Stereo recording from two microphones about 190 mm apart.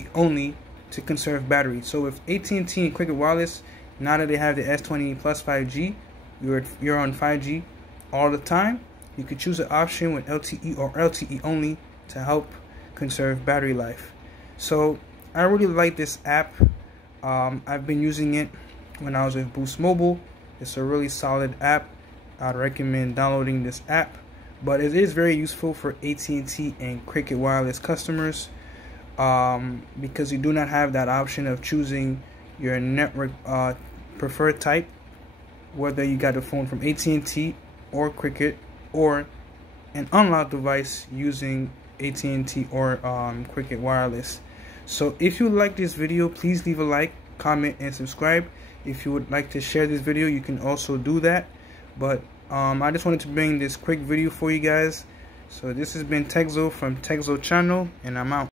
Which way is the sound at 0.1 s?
10° left (ahead or behind).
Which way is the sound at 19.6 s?
15° left (ahead or behind).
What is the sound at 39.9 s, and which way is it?
Speech, 15° left (ahead or behind).